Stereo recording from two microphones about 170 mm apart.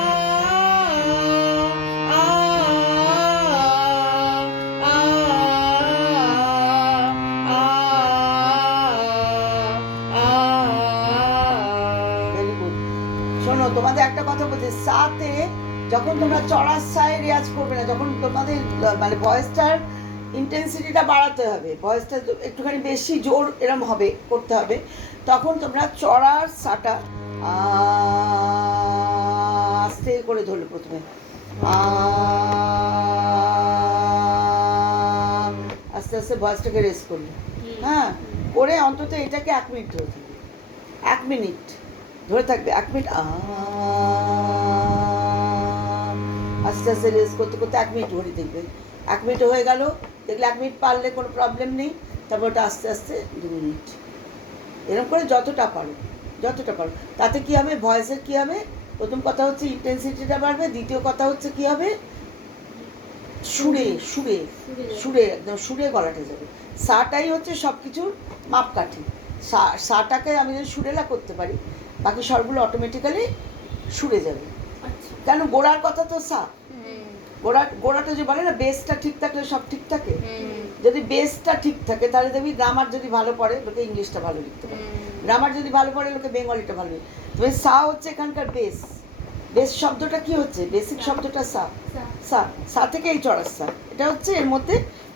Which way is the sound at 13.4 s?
40° right (ahead or behind).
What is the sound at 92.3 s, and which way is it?
Speech, 35° right (ahead or behind).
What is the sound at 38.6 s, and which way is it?
Speech, 35° right (ahead or behind).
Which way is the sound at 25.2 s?
40° right (ahead or behind).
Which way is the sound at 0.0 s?
35° right (ahead or behind).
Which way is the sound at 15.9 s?
40° right (ahead or behind).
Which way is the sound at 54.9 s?
40° right (ahead or behind).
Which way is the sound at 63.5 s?
40° right (ahead or behind).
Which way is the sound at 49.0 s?
35° right (ahead or behind).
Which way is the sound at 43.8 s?
35° right (ahead or behind).